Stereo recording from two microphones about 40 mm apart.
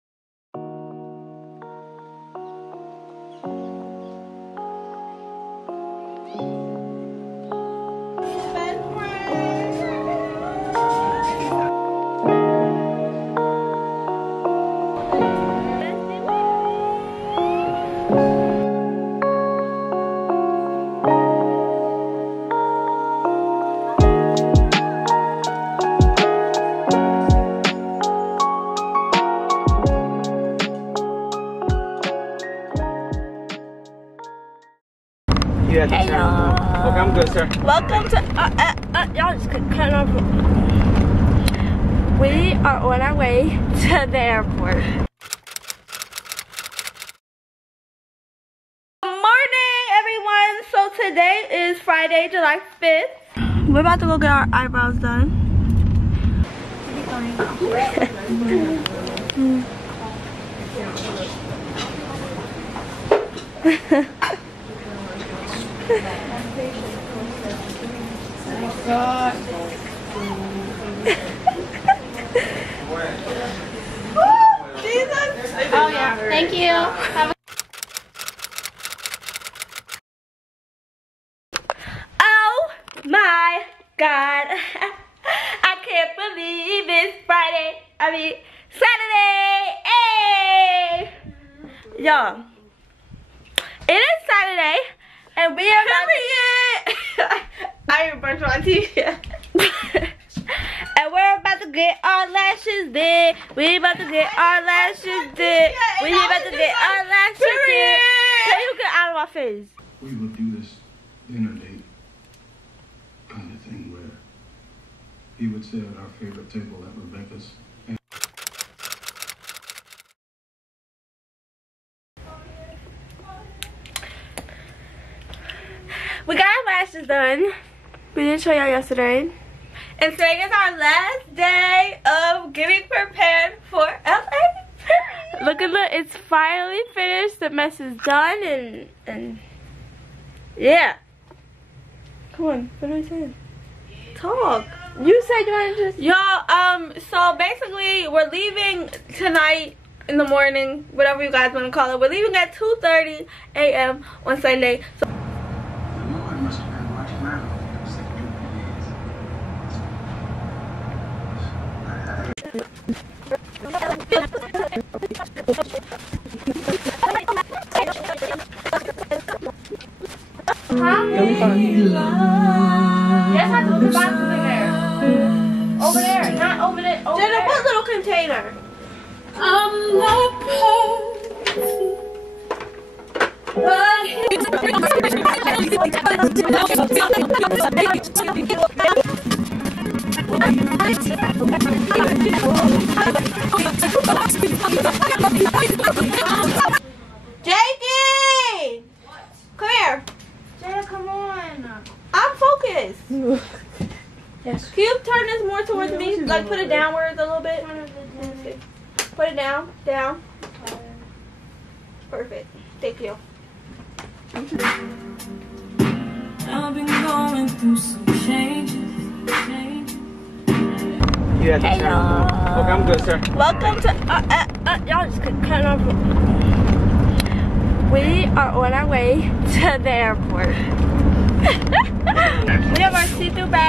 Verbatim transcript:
You have to turn. Okay, I'm good, sir. Welcome to. Uh, uh, uh, y'all just cut off. We are on our way to the airport. Good morning, everyone. So today is Friday, July fifth. We're about to go get our eyebrows done. God. Oh, Jesus. Oh yeah, thank you. Have a oh my God. I can't believe it's Friday. I mean Saturday. Hey. Y'all. It is Saturday. And we are about to I didn't brush my teeth yet. And we're about to get our lashes did. We about to get our lashes did. We about to get our lashes did. Can you get out of my face? We will do this dinner date kind of thing where he would sit at our favorite table at Rebecca's. We got our lashes done. We didn't show y'all yesterday. And today is our last day of getting prepared for L A. Look at the, it's finally finished. The mess is done and, and yeah. Come on, what are we saying? Talk. You said you wanted to just... Y'all, um, so basically we're leaving tonight in the morning, whatever you guys want to call it. We're leaving at two thirty a m on Sunday. So Yes, I took the box over there. Over there, not over there. Over Jenna, there. What little container? I'm not Jakey! Come here. Jada, come on. I'm focused. Yes. Can you turn this more towards me? Like put it downwards a little bit. Put it down. Down. Perfect. Thank you. I've been going through some changes. changes. You have to turn. Okay, I'm good, sir. Welcome to. Uh, uh, uh, y'all just cut off. We are on our way to the airport. We have our see-through bag.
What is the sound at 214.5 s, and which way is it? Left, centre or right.
Speech, centre.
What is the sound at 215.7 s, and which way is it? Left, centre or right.
Music, centre.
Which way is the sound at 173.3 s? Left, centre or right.
Centre.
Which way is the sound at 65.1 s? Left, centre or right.
Centre.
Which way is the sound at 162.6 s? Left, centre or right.
Centre.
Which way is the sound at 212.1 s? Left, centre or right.
Left.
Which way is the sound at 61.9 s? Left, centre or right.
Centre.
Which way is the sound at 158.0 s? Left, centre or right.
Centre.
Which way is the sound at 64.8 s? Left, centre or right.
Centre.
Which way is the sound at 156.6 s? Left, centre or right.
Centre.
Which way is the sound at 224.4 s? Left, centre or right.
Right.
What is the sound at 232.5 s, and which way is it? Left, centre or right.
Speech, centre.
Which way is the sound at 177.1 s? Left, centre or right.
Centre.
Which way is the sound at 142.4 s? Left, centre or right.
Centre.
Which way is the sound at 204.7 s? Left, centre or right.
Centre.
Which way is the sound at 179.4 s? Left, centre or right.
Centre.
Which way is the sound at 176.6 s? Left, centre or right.
Centre.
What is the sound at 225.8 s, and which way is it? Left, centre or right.
Speech, centre.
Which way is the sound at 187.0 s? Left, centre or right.
Centre.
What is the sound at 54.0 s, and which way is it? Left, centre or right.
Speech, left.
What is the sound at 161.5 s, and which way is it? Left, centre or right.
Music, centre.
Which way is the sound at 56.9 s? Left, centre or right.
Centre.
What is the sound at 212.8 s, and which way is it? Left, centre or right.
Speech, centre.